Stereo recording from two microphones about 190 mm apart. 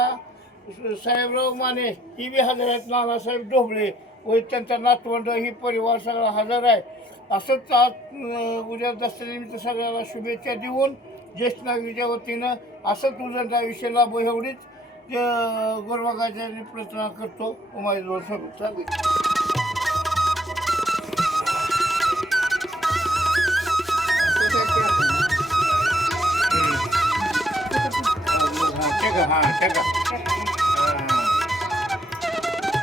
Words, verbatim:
साहेबराव माने ही बी हजर आहेत, नानासाहेब ढोबळे व त्यांचा नातवंड ही परिवार सगळा हजर आहे. असंच आज उद्या दसऱ्यानिमित्त सगळ्याला शुभेच्छा देऊन ज्येष्ठ नागरिकच्या वतीनं असंच उजळता विषय लाभ एवढीच गोरवागाच्या प्रार्थना करतो. उमाईजवळ सर्व हां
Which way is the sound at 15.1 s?
15° left (ahead or behind).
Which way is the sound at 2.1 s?
40° left (ahead or behind).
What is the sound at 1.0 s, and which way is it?
A man's voice, 55° left (ahead or behind).